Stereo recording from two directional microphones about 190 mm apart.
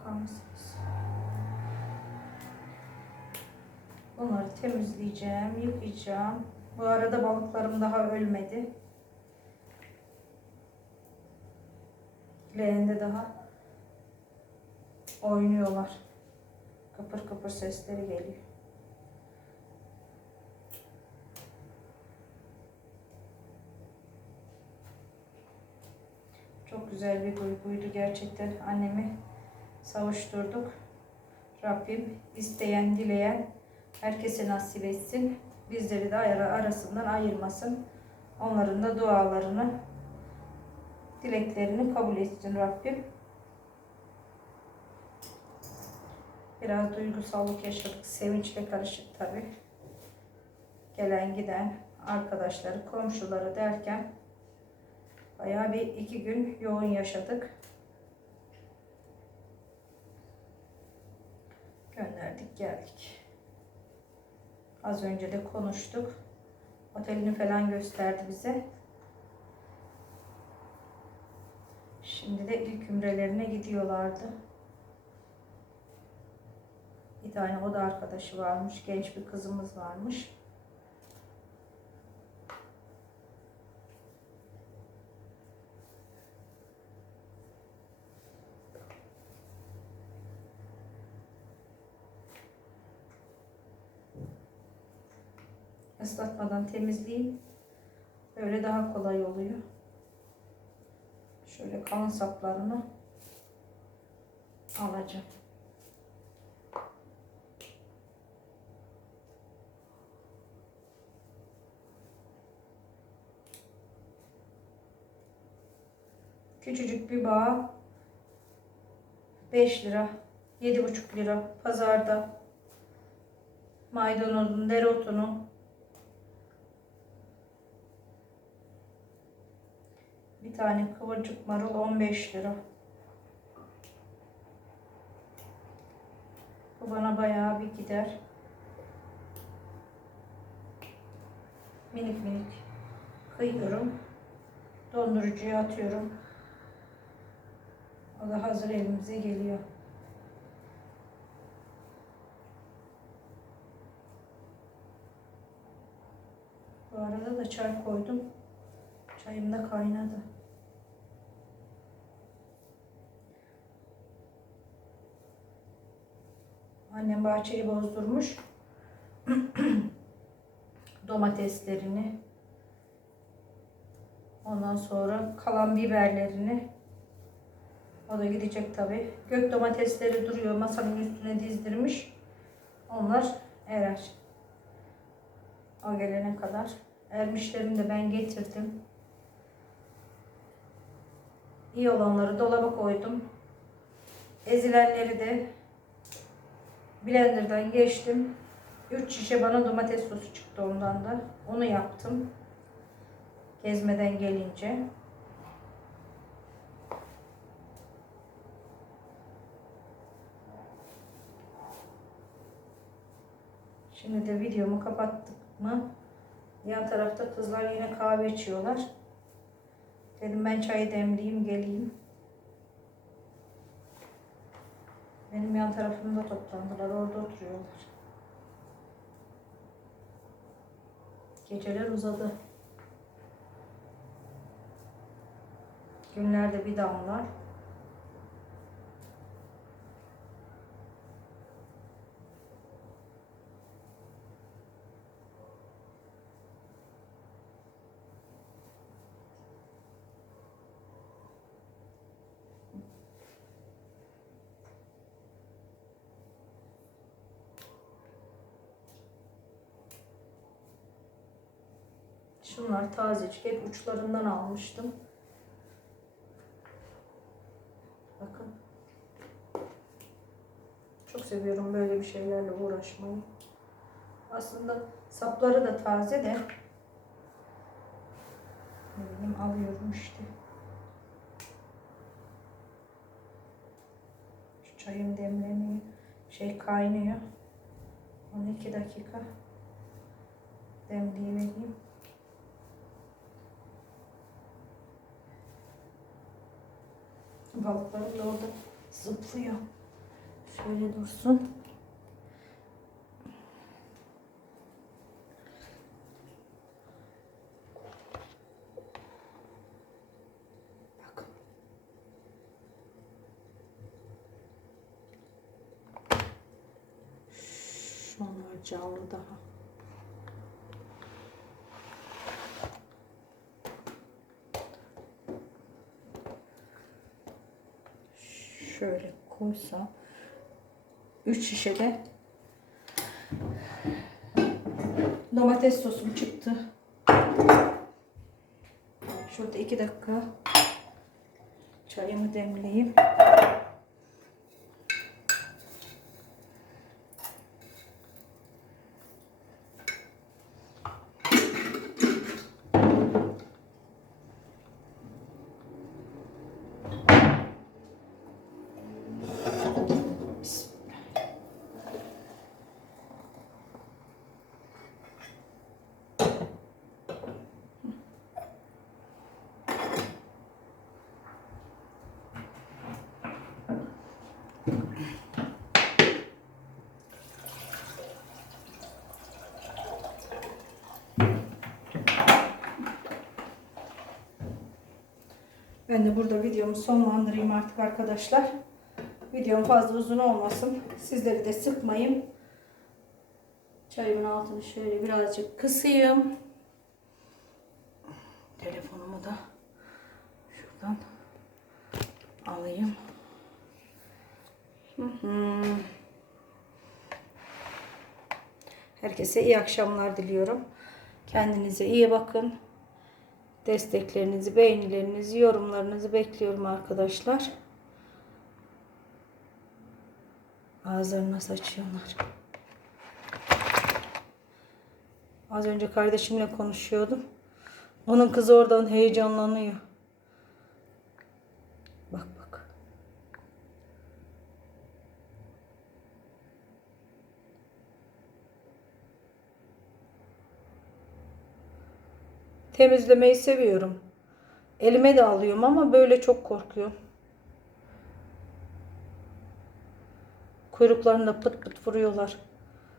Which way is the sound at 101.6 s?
10° right (ahead or behind).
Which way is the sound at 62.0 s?
5° right (ahead or behind).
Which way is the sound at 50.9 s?
5° right (ahead or behind).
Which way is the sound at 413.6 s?
15° right (ahead or behind).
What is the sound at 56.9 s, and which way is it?
A woman's voice, 5° right (ahead or behind).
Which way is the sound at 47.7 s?
10° right (ahead or behind).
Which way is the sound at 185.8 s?
5° right (ahead or behind).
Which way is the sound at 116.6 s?
5° right (ahead or behind).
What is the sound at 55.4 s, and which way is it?
A woman's voice, 10° right (ahead or behind).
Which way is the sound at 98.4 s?
5° right (ahead or behind).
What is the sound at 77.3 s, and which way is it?
Speech, 10° right (ahead or behind).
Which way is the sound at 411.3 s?
20° right (ahead or behind).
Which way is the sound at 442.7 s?
20° right (ahead or behind).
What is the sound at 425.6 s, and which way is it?
A woman's voice, 15° right (ahead or behind).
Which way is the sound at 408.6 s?
15° right (ahead or behind).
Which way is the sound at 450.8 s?
15° right (ahead or behind).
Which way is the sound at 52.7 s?
5° right (ahead or behind).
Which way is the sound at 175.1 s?
5° right (ahead or behind).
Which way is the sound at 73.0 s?
5° right (ahead or behind).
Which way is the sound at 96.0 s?
5° right (ahead or behind).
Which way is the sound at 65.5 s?
10° right (ahead or behind).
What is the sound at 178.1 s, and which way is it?
A woman's voice, 5° right (ahead or behind).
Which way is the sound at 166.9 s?
5° right (ahead or behind).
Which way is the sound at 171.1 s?
5° right (ahead or behind).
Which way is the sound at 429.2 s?
15° right (ahead or behind).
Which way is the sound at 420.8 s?
15° right (ahead or behind).